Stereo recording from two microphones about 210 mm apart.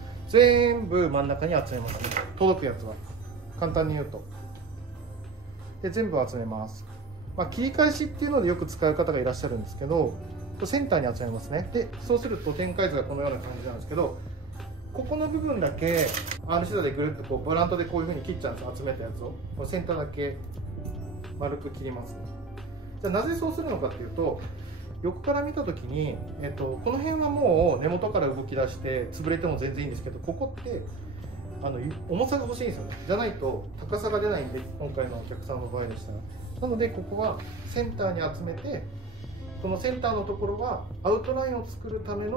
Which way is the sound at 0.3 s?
25° right (ahead or behind).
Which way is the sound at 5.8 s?
15° right (ahead or behind).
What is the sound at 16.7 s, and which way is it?
Speech, 20° right (ahead or behind).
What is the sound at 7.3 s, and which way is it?
A woman's voice, 20° right (ahead or behind).